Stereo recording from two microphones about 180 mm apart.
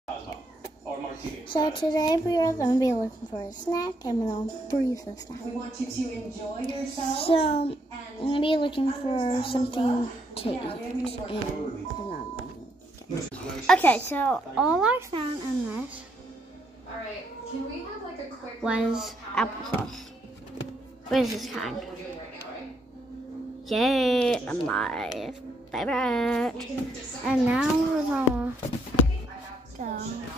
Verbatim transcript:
So today we are going to be looking for a snack, and we're going to freeze the snack. We want you to enjoy yourself. So I'm going to be looking for something to eat. And okay, so all I found in this all right. Can we have like a quick was applesauce. What is this kind? What we're doing right now, right? Yay, my favorite. And now we're going to go.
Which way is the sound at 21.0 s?
Centre (ahead or behind).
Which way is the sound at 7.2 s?
30° left (ahead or behind).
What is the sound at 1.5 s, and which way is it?
A woman's voice, 25° left (ahead or behind).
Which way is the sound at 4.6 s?
20° left (ahead or behind).